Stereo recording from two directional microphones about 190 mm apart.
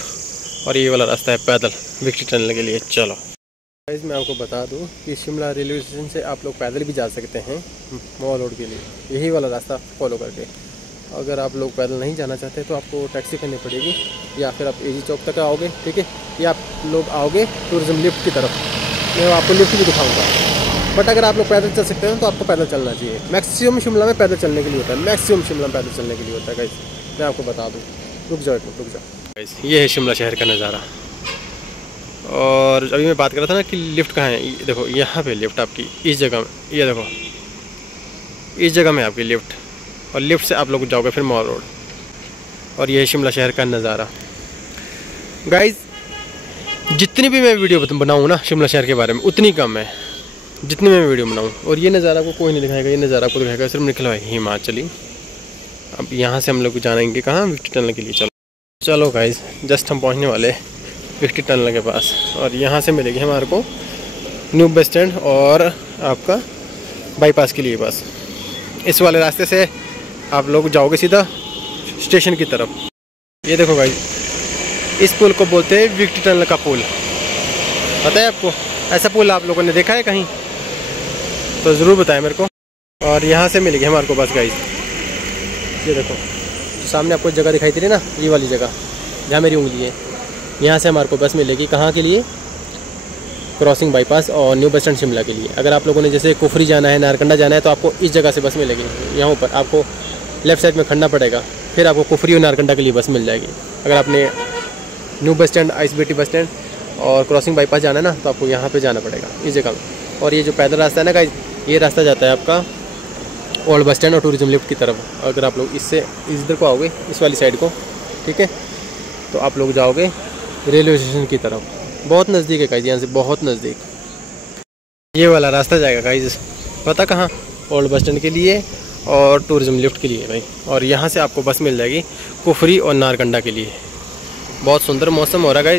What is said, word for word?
और ये वाला रास्ता है पैदल विक्ट्री टनल के लिए। चलो गाइस मैं आपको बता दूं कि शिमला रेलवे स्टेशन से आप लोग पैदल भी जा सकते हैं मॉल रोड के लिए, यही वाला रास्ता फॉलो करके। अगर आप लोग पैदल नहीं जाना चाहते तो आपको टैक्सी करनी पड़ेगी, या फिर आप एजी चौक तक आओगे, ठीक है, या आप लोग आओगे टूरिज्म लिफ्ट की तरफ, मैं आपको लिफ्ट भी दिखाऊंगा। बट अगर आप लोग पैदल चल सकते हैं तो आपको पैदल चलना चाहिए। मैक्सिमम शिमला में पैदल चलने के लिए होता है, मैक्सिमम शिमला में पैदल चलने के लिए होता है गाइस, मैं आपको बता दूँ। रुक जाओ रुक जाओ गाइस, ये है शिमला शहर का नज़ारा। और अभी मैं बात कर रहा था ना कि लिफ्ट कहाँ है, देखो यहाँ पे लिफ्ट आपकी इस जगह में, ये देखो इस जगह में आपकी लिफ्ट, और लिफ्ट से आप लोग जाओगे फिर मॉल रोड। और ये है शिमला शहर का नज़ारा गाइस। जितनी भी मैं वीडियो बनाऊँ ना शिमला शहर के बारे में उतनी कम है जितनी मैं वीडियो बनाऊँ। और ये नज़ारा को कोई नहीं दिखाएगा, ये नज़ारा को दिखाएगा सिर्फ निकला हिमाचली। अब यहाँ से हम लोग जानेंगे कहाँ, विक्ट्री टनल के लिए। चलो चलो गाइस, जस्ट हम पहुँचने वाले विक्ट्री टनल के पास, और यहाँ से मिलेगी हमारे को न्यू बस स्टैंड और आपका बाईपास के लिए बस। इस वाले रास्ते से आप लोग जाओगे सीधा स्टेशन की तरफ। ये देखो गाइस, इस पुल को बोलते हैं विक्ट्री टनल का पुल। पता है आपको, ऐसा पुल आप लोगों ने देखा है कहीं तो ज़रूर बताएं मेरे को। और यहाँ से मिलेगी हमारे को बस गाइस। ये देखो सामने आपको जगह दिखाई दे रही है ना, ये वाली जगह जहाँ मेरी उंगली है, यहाँ से हमारे को बस मिलेगी कहाँ के लिए, क्रॉसिंग बाईपास और न्यू बस स्टैंड शिमला के लिए। अगर आप लोगों ने जैसे कुफरी जाना है, नारकंडा जाना है, तो आपको इस जगह से बस मिलेगी। यहाँ पर आपको लेफ़्ट साइड में खड़ना पड़ेगा, फिर आपको कुफरी और नारकंडा के लिए बस मिल जाएगी। अगर आपने new bus stand, ISBT bus stand और क्रॉसिंग बाईपास जाना है ना, तो आपको यहाँ पर जाना पड़ेगा इस जगह में। और ये जो पैदल रास्ता है ना गाइस, ये रास्ता जाता है आपका ओल्ड बस स्टैंड और टूरिज्म लिफ्ट की तरफ। अगर आप लोग इससे इधर को आओगे, इस वाली साइड को, ठीक है, तो आप लोग जाओगे रेलवे स्टेशन की तरफ। बहुत नज़दीक है गाइस, यहाँ से बहुत नज़दीक। ये वाला रास्ता जाएगा गाइस, पता कहाँ, ओल्ड बस स्टैंड के लिए और टूरिज्म लिफ्ट के लिए भाई। और यहाँ से आपको बस मिल जाएगी कुफरी और नारकंडा के लिए। बहुत सुंदर मौसम हो रहा है गाइस।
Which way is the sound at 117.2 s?
30° right (ahead or behind).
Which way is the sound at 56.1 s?
5° right (ahead or behind).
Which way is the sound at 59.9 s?
10° right (ahead or behind).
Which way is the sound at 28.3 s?
25° left (ahead or behind).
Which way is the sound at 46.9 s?
5° right (ahead or behind).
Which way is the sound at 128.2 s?
15° right (ahead or behind).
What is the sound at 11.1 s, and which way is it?
Speech, 15° left (ahead or behind).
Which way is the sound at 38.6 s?
5° right (ahead or behind).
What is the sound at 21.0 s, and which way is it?
Speech, 15° left (ahead or behind).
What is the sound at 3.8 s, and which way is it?
Speech, 10° left (ahead or behind).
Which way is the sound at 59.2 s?
20° right (ahead or behind).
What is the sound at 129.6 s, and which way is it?
Speech, 25° right (ahead or behind).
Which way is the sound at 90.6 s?
30° right (ahead or behind).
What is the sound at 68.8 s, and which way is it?
Speech, centre (ahead or behind).